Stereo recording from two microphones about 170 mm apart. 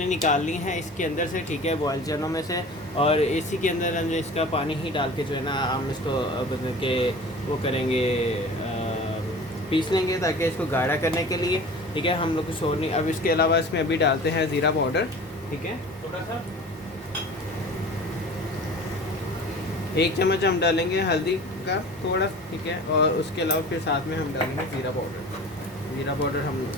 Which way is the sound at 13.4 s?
80° left.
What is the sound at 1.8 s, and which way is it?
Speech, 20° left (ahead or behind).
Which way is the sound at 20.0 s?
80° left.